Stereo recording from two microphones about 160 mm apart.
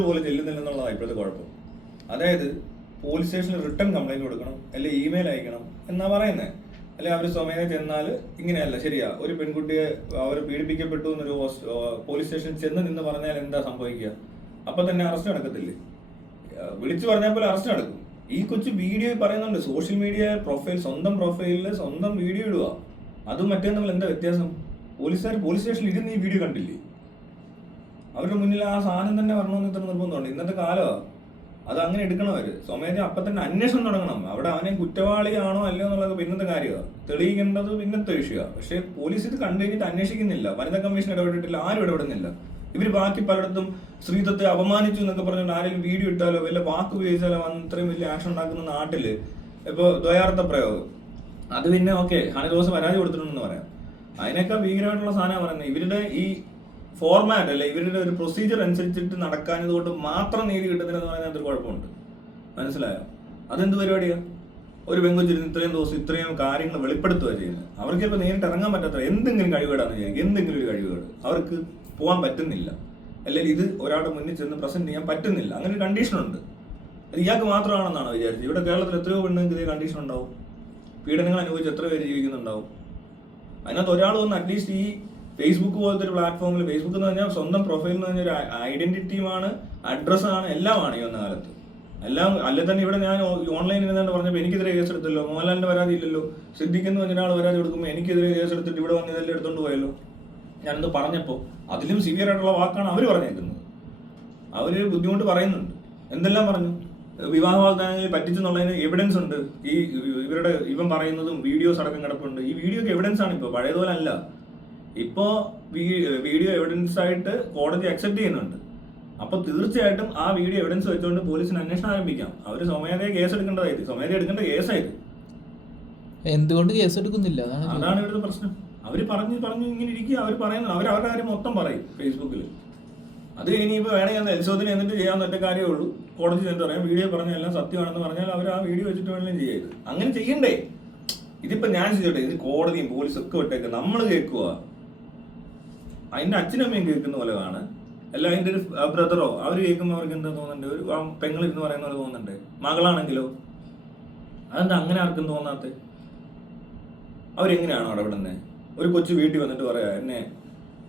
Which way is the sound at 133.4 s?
15° right (ahead or behind).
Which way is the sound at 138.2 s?
15° right (ahead or behind).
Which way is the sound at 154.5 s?
15° right (ahead or behind).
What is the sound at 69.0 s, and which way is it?
A man's voice, 15° right (ahead or behind).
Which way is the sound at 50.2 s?
15° right (ahead or behind).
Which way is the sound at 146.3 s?
15° right (ahead or behind).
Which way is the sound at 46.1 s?
15° right (ahead or behind).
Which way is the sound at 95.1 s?
10° right (ahead or behind).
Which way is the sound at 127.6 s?
15° right (ahead or behind).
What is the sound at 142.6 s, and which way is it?
A man's voice, 15° right (ahead or behind).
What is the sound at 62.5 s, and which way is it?
A man's voice, 15° right (ahead or behind).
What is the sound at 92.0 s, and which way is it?
A man's voice, 15° right (ahead or behind).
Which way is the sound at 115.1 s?
15° right (ahead or behind).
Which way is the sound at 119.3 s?
15° right (ahead or behind).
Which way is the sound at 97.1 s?
10° right (ahead or behind).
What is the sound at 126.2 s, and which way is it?
Speech, 45° left (ahead or behind).